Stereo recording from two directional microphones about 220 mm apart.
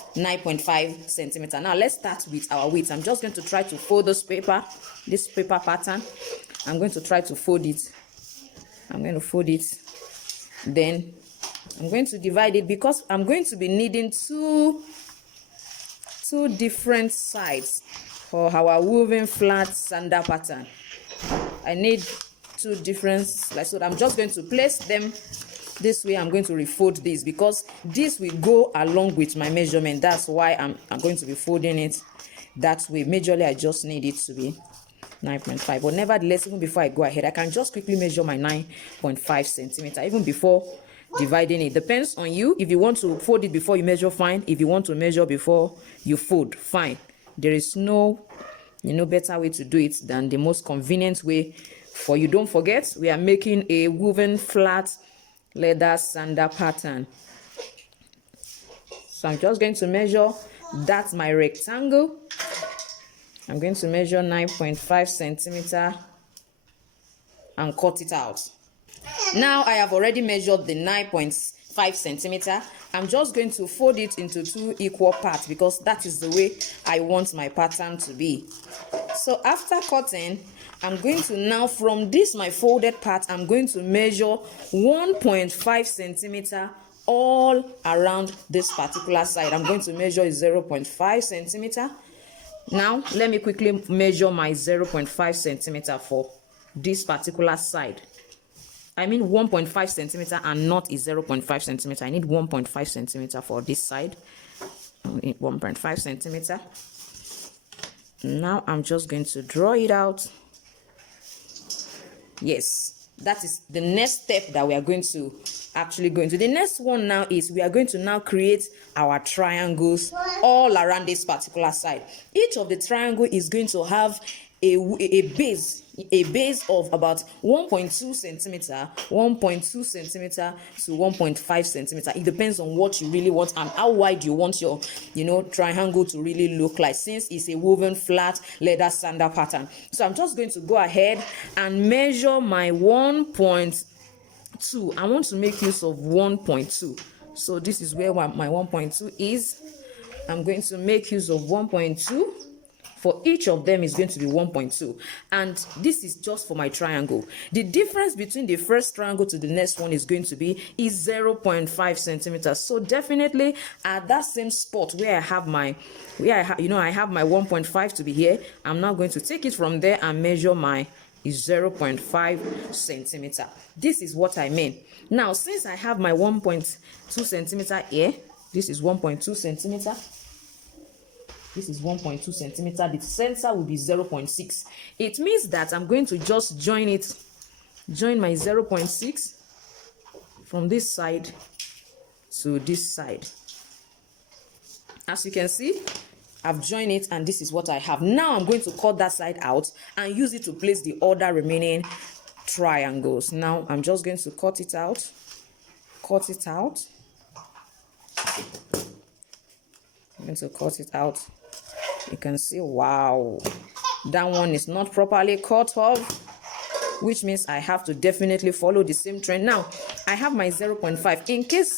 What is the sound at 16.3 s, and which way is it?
A woman's voice, 50° left (ahead or behind).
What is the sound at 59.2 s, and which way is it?
Speech, 45° left (ahead or behind).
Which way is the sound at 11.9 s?
45° left (ahead or behind).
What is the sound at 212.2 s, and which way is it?
Speech, 40° left (ahead or behind).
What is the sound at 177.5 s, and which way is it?
Speech, 55° left (ahead or behind).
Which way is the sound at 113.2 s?
45° left (ahead or behind).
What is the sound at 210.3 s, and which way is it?
Speech, 45° left (ahead or behind).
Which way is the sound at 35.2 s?
45° left (ahead or behind).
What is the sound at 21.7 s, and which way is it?
A woman's voice, 45° left (ahead or behind).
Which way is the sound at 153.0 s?
50° left (ahead or behind).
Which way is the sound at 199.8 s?
40° left (ahead or behind).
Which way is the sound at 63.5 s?
50° left (ahead or behind).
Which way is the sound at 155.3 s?
50° left (ahead or behind).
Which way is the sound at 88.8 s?
40° left (ahead or behind).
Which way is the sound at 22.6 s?
45° left (ahead or behind).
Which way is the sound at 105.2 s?
55° left (ahead or behind).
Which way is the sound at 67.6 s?
45° left (ahead or behind).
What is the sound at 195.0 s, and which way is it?
Speech, 50° left (ahead or behind).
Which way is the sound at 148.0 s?
35° left (ahead or behind).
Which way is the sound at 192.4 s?
55° left (ahead or behind).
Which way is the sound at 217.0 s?
45° left (ahead or behind).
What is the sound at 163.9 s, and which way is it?
Speech, 35° left (ahead or behind).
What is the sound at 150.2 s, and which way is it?
A woman's voice, 40° left (ahead or behind).